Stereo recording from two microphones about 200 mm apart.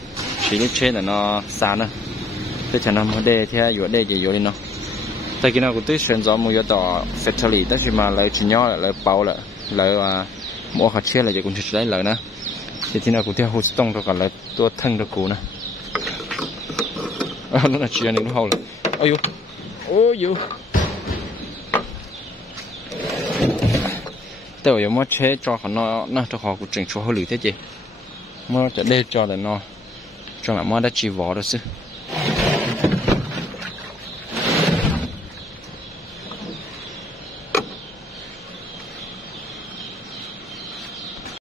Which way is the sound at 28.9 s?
30° left (ahead or behind).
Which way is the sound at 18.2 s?
5° left (ahead or behind).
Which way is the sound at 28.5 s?
15° left (ahead or behind).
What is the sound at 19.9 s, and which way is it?
Speech, 35° left (ahead or behind).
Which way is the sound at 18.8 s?
30° left (ahead or behind).